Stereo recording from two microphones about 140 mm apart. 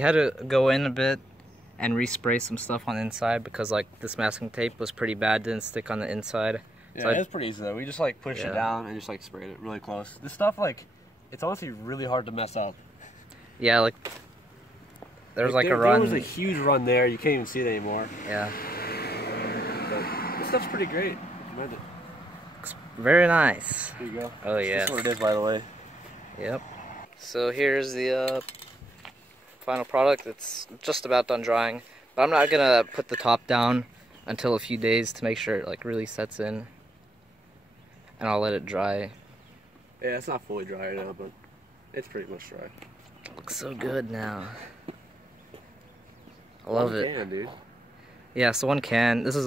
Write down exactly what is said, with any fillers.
I had to go in a bit and respray some stuff on the inside because like this masking tape was pretty bad, didn't stick on the inside. Yeah, so it was pretty easy though. We just like pushed yeah. it down and just like sprayed it really close. This stuff like, it's honestly really hard to mess up. Yeah, like there's like, like there, a run. There was a huge run there. You can't even see it anymore. Yeah. But this stuff's pretty great. Recommend it. Looks very nice. There you go. Oh yeah. That's what it is, by the way. Yep. So here's the uh, final product. It's just about done drying, but I'm not gonna put the top down until a few days to make sure it like really sets in, and I'll let it dry. Yeah, it's not fully dry right now, but it's pretty much dry. Looks so good now. I love it. One can, dude. Yeah, so one can. This is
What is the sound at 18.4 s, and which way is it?
Air conditioning, 90° left.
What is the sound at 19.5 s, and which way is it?
Vehicle, 90° left.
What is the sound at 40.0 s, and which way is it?
Speech, 90° right.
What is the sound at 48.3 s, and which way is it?
Speech, 5° right (ahead or behind).